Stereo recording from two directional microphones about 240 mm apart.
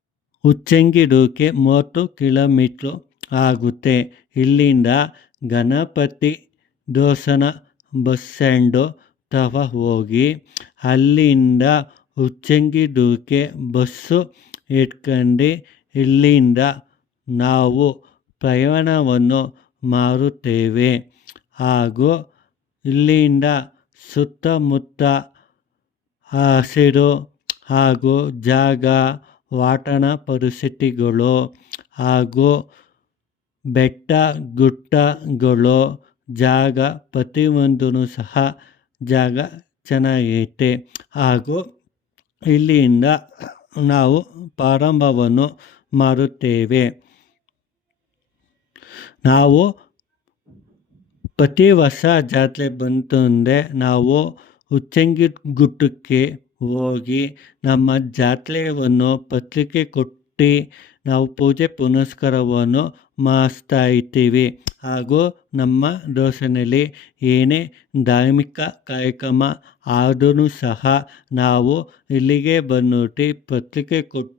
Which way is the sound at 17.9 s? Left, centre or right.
Left.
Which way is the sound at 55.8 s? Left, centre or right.
Left.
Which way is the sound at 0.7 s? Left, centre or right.
Left.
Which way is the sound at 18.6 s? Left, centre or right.
Left.